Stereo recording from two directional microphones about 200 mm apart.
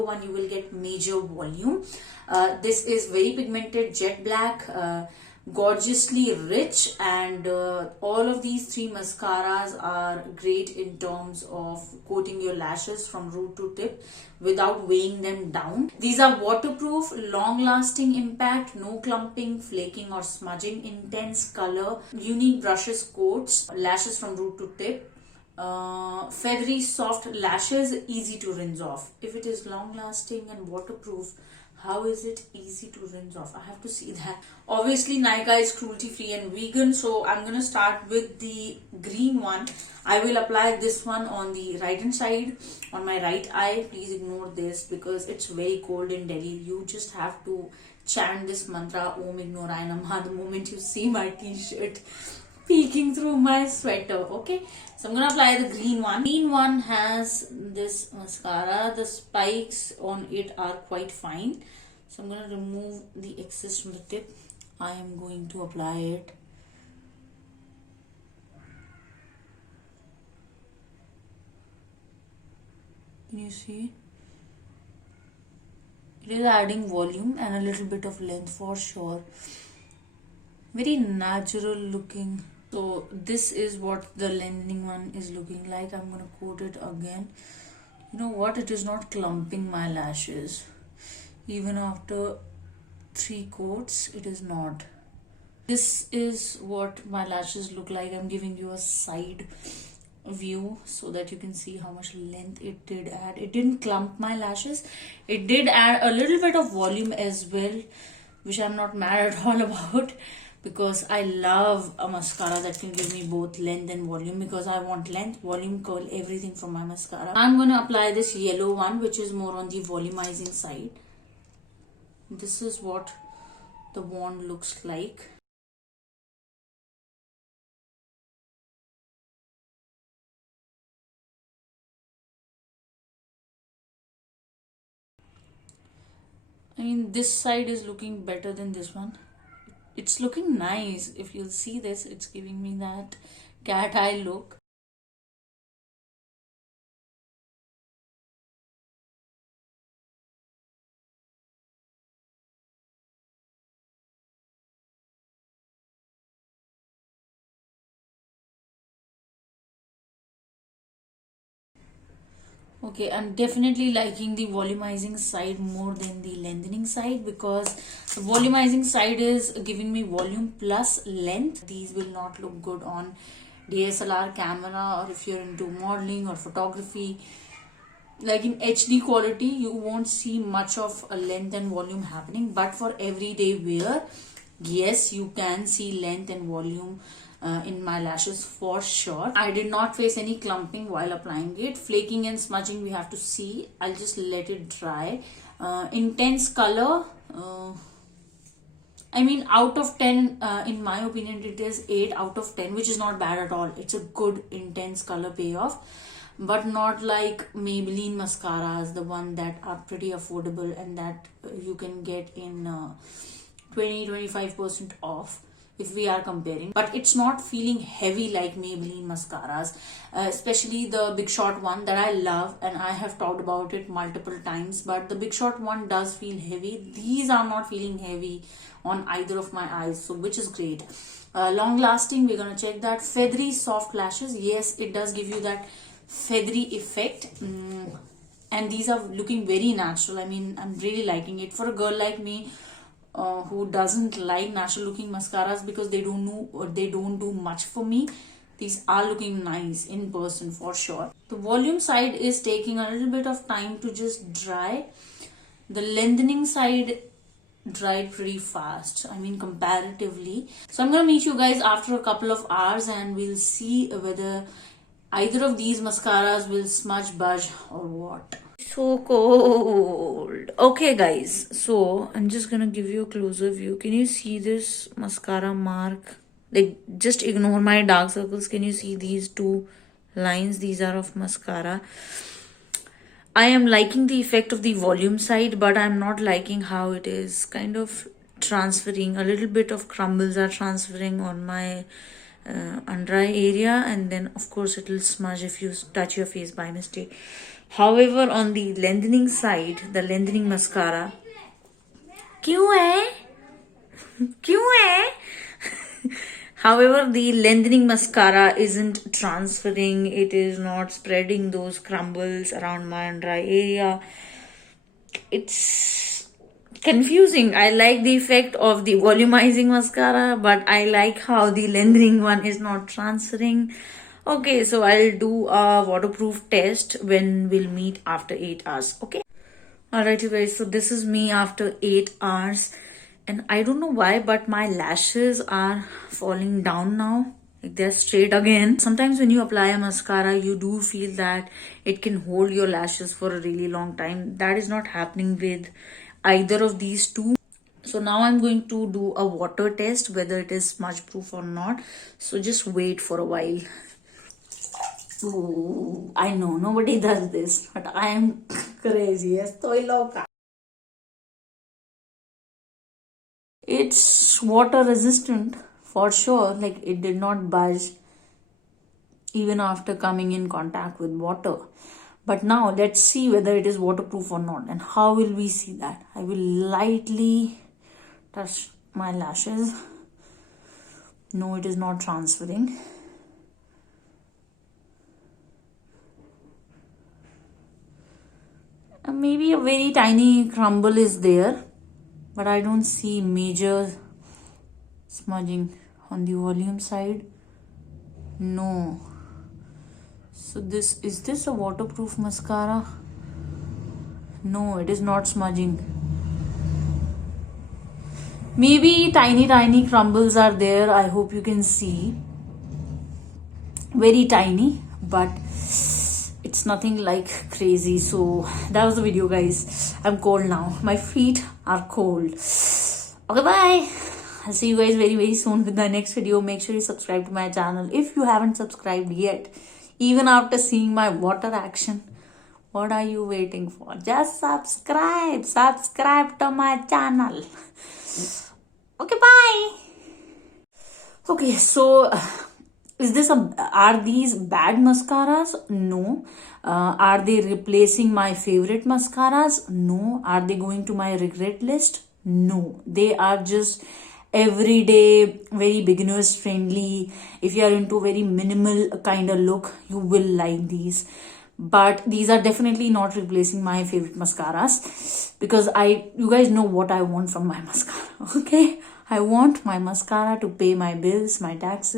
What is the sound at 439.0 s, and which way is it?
Speech, 5° right (ahead or behind).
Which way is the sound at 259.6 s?
25° right (ahead or behind).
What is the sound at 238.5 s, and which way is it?
A woman's voice, 20° right (ahead or behind).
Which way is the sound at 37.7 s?
20° right (ahead or behind).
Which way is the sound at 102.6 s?
35° right (ahead or behind).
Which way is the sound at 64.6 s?
30° right (ahead or behind).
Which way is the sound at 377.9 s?
10° right (ahead or behind).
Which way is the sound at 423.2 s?
10° right (ahead or behind).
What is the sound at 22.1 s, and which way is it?
Speech, 15° right (ahead or behind).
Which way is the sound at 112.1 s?
25° right (ahead or behind).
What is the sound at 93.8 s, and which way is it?
A woman's voice, 40° right (ahead or behind).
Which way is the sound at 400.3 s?
Centre (ahead or behind).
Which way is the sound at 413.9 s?
10° right (ahead or behind).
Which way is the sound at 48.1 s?
20° right (ahead or behind).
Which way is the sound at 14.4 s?
20° right (ahead or behind).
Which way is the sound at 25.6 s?
15° right (ahead or behind).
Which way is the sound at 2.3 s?
15° right (ahead or behind).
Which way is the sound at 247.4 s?
25° right (ahead or behind).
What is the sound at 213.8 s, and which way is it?
A woman's voice, 20° right (ahead or behind).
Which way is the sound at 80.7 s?
40° right (ahead or behind).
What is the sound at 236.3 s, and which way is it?
A woman's voice, 20° right (ahead or behind).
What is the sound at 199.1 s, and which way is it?
A woman's voice, 25° right (ahead or behind).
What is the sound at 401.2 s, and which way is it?
A woman's voice, centre (ahead or behind).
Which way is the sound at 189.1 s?
20° right (ahead or behind).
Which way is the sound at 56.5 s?
30° right (ahead or behind).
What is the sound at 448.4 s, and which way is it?
Speech, 10° right (ahead or behind).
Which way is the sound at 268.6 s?
10° right (ahead or behind).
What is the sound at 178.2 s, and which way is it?
A woman's voice, 25° right (ahead or behind).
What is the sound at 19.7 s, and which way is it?
Speech, 15° right (ahead or behind).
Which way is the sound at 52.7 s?
20° right (ahead or behind).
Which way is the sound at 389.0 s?
5° right (ahead or behind).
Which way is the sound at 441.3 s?
10° right (ahead or behind).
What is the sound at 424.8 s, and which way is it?
A woman's voice, 10° right (ahead or behind).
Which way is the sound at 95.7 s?
30° right (ahead or behind).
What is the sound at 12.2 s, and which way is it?
Speech, 15° right (ahead or behind).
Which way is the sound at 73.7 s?
35° right (ahead or behind).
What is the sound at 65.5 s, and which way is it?
Speech, 35° right (ahead or behind).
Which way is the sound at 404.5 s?
5° right (ahead or behind).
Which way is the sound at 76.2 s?
35° right (ahead or behind).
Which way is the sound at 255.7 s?
25° right (ahead or behind).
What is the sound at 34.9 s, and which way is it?
Speech, 20° right (ahead or behind).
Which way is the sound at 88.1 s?
40° right (ahead or behind).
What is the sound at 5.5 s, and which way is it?
Speech, 20° right (ahead or behind).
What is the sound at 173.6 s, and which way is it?
A woman's voice, 20° right (ahead or behind).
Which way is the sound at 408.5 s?
5° right (ahead or behind).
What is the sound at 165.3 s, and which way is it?
A woman's voice, 30° right (ahead or behind).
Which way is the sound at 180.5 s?
20° right (ahead or behind).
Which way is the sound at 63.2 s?
30° right (ahead or behind).